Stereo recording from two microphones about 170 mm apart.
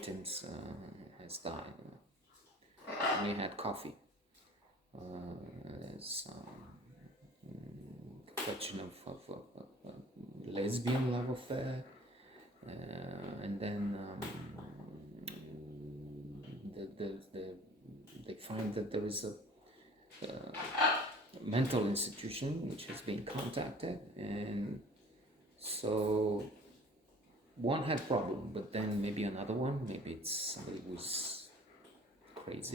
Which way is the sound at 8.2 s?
35° right (ahead or behind).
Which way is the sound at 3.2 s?
35° right (ahead or behind).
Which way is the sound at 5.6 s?
35° right (ahead or behind).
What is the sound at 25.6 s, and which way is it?
Speech, 35° right (ahead or behind).